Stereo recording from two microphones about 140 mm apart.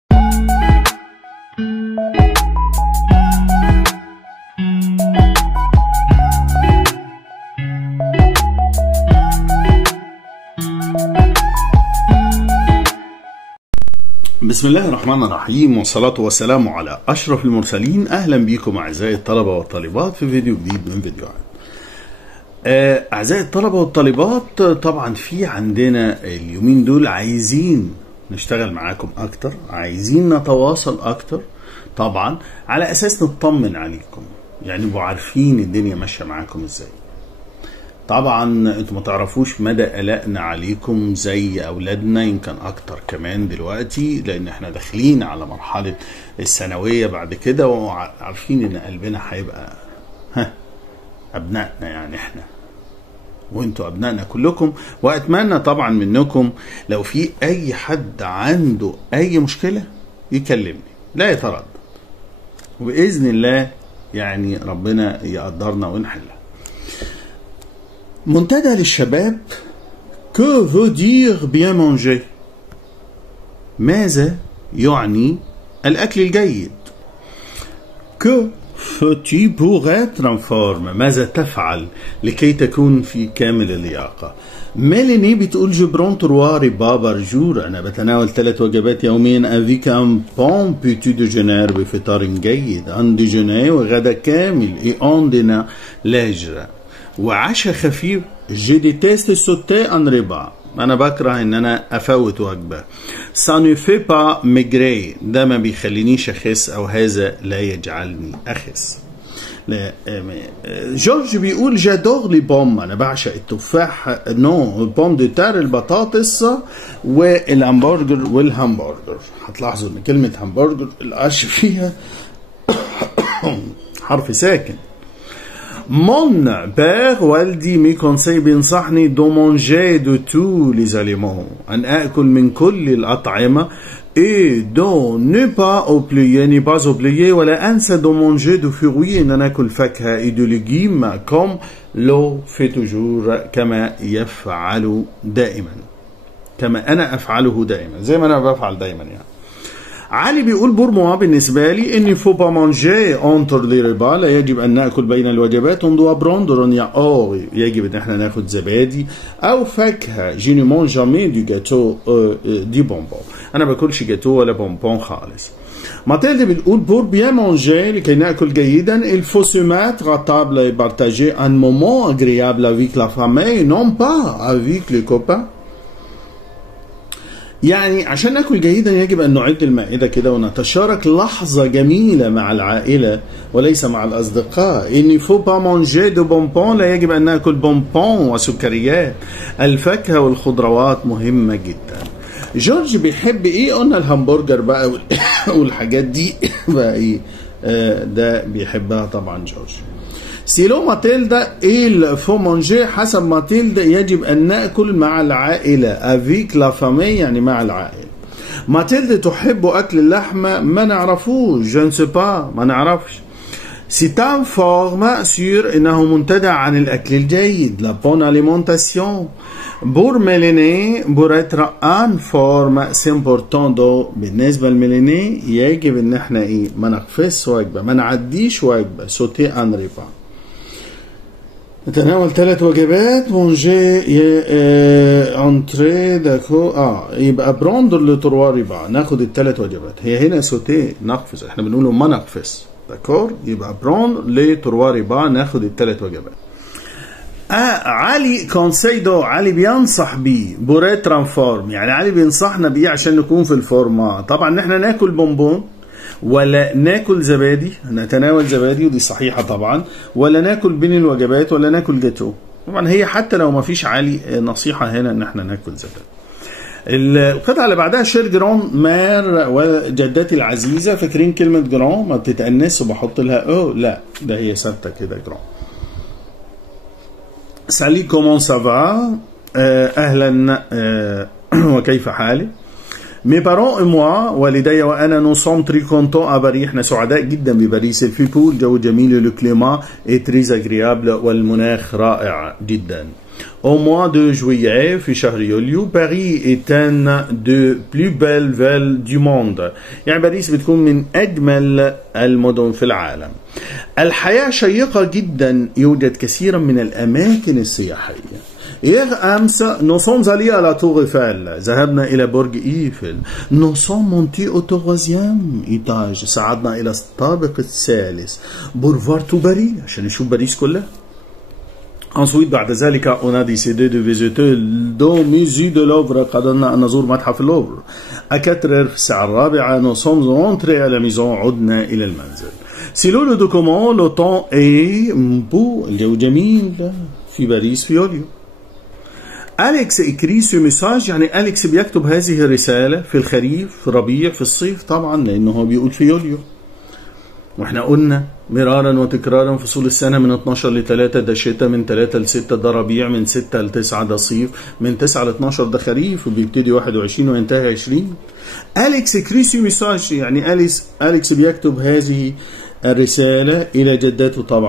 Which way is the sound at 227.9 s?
35° left (ahead or behind).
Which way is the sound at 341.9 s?
15° left (ahead or behind).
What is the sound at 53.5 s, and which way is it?
A man's voice, 10° left (ahead or behind).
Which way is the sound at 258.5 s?
50° left (ahead or behind).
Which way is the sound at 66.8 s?
30° left (ahead or behind).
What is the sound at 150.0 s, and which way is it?
Speech, 15° left (ahead or behind).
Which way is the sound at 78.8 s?
55° left (ahead or behind).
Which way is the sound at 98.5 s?
35° left (ahead or behind).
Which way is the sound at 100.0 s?
30° left (ahead or behind).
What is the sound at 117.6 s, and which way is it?
A man's voice, 50° left (ahead or behind).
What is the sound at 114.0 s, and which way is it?
Speech, 25° left (ahead or behind).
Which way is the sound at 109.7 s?
25° left (ahead or behind).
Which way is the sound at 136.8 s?
10° left (ahead or behind).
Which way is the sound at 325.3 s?
40° left (ahead or behind).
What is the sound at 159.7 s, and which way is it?
Speech, 35° left (ahead or behind).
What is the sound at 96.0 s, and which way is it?
Speech, centre (ahead or behind).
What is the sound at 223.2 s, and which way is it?
A man's voice, 40° left (ahead or behind).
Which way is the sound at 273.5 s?
55° left (ahead or behind).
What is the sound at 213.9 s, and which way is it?
Speech, 20° left (ahead or behind).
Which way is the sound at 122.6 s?
25° left (ahead or behind).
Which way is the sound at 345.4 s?
55° left (ahead or behind).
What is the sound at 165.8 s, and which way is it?
Speech, 25° left (ahead or behind).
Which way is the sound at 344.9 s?
35° left (ahead or behind).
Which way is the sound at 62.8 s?
15° left (ahead or behind).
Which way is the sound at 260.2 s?
30° left (ahead or behind).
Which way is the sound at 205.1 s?
35° left (ahead or behind).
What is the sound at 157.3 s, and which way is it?
Speech, 15° left (ahead or behind).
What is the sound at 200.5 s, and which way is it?
A man's voice, 35° left (ahead or behind).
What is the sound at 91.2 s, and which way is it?
Speech, 30° left (ahead or behind).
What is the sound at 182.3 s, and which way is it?
A man's voice, 30° left (ahead or behind).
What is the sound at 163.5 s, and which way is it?
Speech, 15° left (ahead or behind).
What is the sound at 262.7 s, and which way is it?
Speech, 10° left (ahead or behind).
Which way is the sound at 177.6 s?
30° left (ahead or behind).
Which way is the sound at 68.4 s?
40° left (ahead or behind).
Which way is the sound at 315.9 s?
40° left (ahead or behind).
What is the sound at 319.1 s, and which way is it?
Speech, 15° left (ahead or behind).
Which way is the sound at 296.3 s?
10° left (ahead or behind).